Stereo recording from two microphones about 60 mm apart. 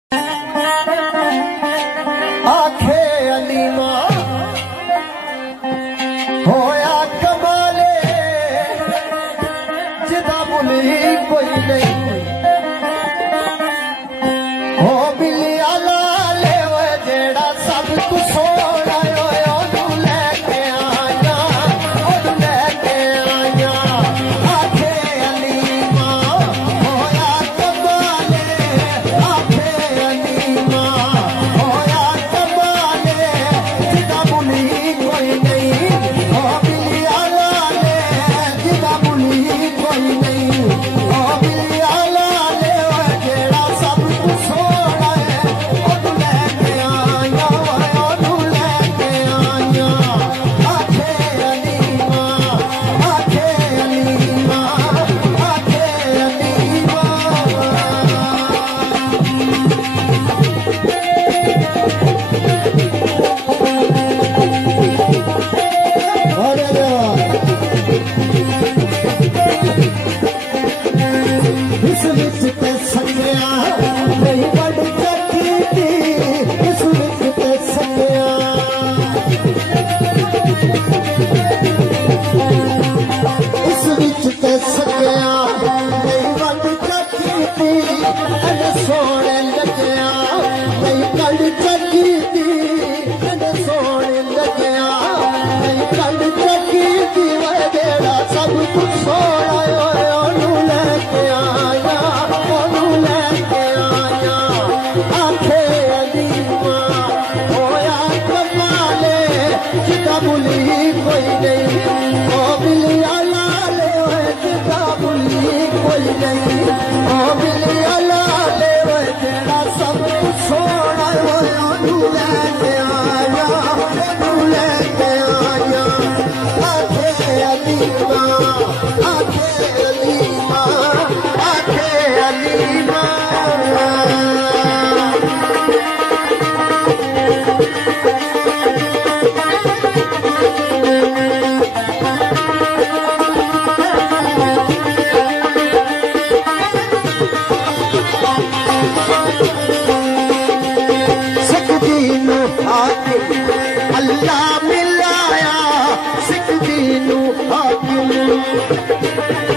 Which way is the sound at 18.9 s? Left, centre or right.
Right.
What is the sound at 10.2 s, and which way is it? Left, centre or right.
Music, right.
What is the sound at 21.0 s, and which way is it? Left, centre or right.
Music, right.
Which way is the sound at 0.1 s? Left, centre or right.
Right.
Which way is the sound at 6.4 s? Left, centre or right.
Right.